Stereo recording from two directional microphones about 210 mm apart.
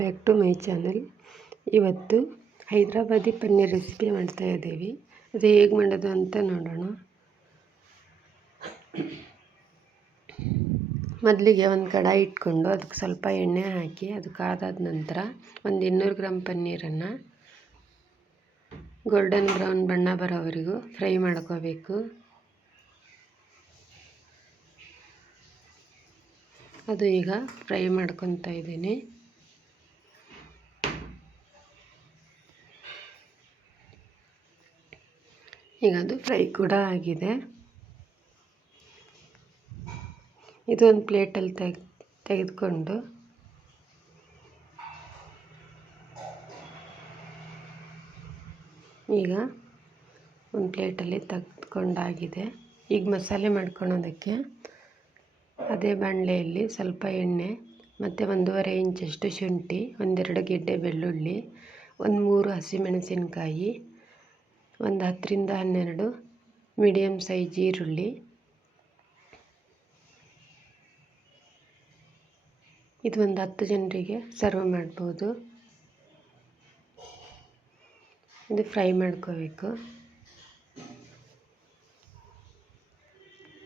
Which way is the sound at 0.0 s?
15° right (ahead or behind).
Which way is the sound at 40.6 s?
5° right (ahead or behind).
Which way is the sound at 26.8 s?
Centre (ahead or behind).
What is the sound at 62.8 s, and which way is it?
Speech, centre (ahead or behind).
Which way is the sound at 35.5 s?
Centre (ahead or behind).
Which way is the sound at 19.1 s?
5° left (ahead or behind).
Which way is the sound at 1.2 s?
Centre (ahead or behind).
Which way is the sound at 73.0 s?
5° right (ahead or behind).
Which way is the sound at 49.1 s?
10° right (ahead or behind).